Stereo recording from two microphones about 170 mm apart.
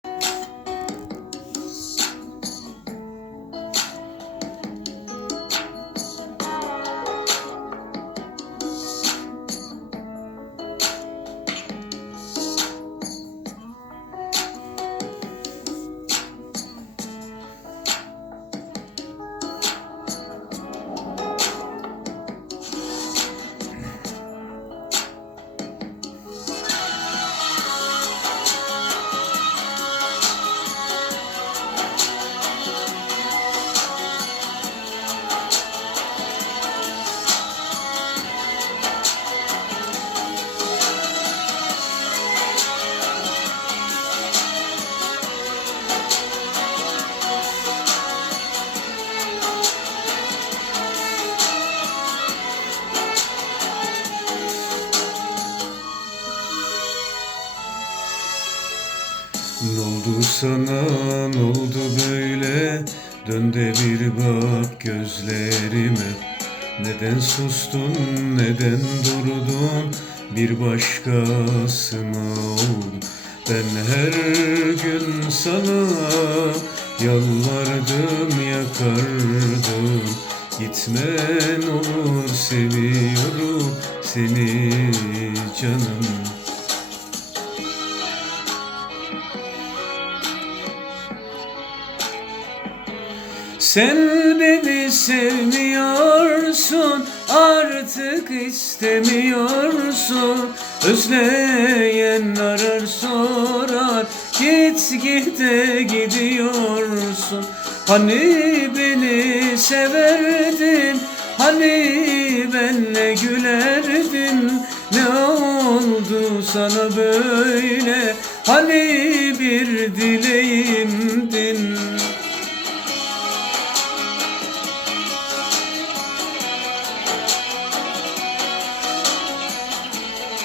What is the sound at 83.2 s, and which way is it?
Music, 35° left (ahead or behind).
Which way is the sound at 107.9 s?
5° right (ahead or behind).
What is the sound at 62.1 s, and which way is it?
Mantra, 5° right (ahead or behind).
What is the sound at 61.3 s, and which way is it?
Music, 35° left (ahead or behind).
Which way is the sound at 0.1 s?
35° left (ahead or behind).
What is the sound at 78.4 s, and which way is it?
Speech, 5° right (ahead or behind).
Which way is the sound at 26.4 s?
35° left (ahead or behind).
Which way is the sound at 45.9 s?
35° left (ahead or behind).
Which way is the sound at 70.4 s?
5° right (ahead or behind).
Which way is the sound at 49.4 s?
35° left (ahead or behind).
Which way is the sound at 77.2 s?
35° left (ahead or behind).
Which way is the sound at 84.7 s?
35° left (ahead or behind).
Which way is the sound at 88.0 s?
35° left (ahead or behind).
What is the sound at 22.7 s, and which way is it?
Music, 35° left (ahead or behind).